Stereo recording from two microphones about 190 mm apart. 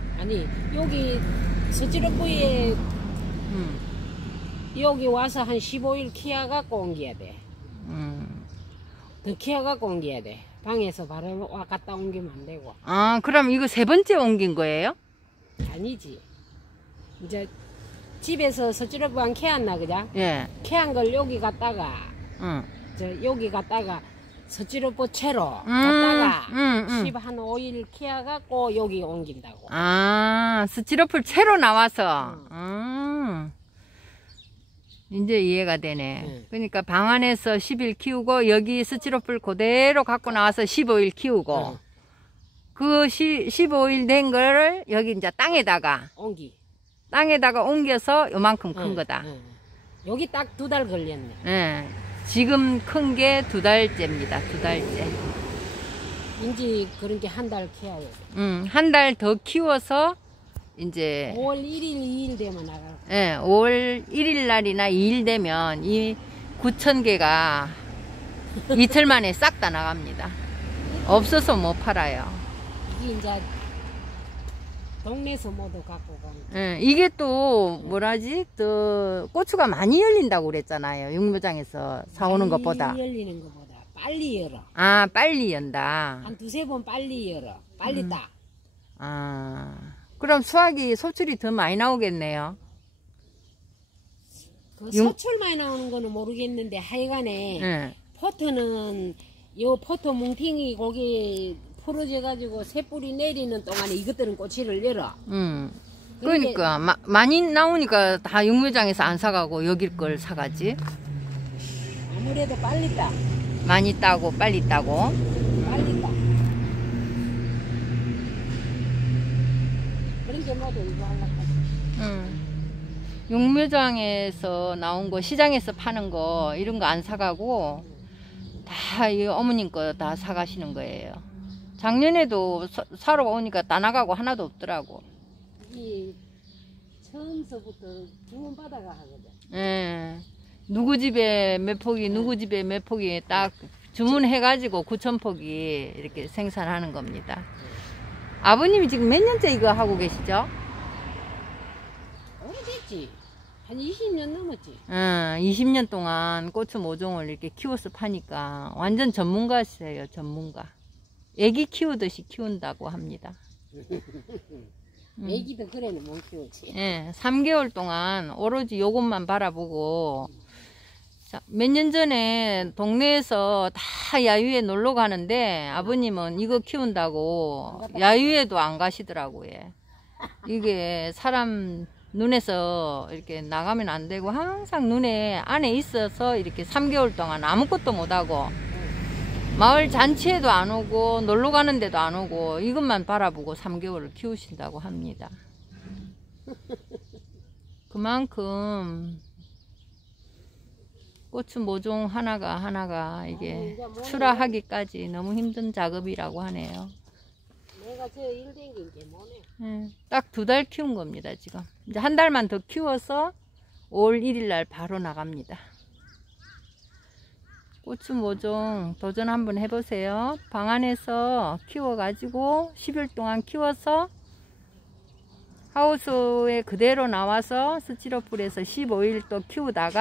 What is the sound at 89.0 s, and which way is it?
Speech, 15° left (ahead or behind).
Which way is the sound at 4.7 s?
35° left (ahead or behind).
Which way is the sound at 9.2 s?
35° left (ahead or behind).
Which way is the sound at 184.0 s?
Centre (ahead or behind).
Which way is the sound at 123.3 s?
Centre (ahead or behind).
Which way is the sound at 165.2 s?
20° left (ahead or behind).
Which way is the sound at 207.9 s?
5° left (ahead or behind).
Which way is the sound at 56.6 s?
25° left (ahead or behind).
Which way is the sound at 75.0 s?
35° left (ahead or behind).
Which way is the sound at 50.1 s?
30° left (ahead or behind).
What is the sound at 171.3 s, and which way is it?
Speech, 5° left (ahead or behind).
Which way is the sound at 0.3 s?
70° left (ahead or behind).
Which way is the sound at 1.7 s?
35° left (ahead or behind).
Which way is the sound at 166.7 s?
Centre (ahead or behind).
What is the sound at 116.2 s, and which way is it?
Vehicle, 50° left (ahead or behind).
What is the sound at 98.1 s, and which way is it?
Speech, 30° left (ahead or behind).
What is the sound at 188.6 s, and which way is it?
Vehicle, 55° left (ahead or behind).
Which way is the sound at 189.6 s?
Centre (ahead or behind).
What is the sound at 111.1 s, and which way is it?
Vehicle, 45° right (ahead or behind).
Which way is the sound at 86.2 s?
35° left (ahead or behind).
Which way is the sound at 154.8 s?
10° left (ahead or behind).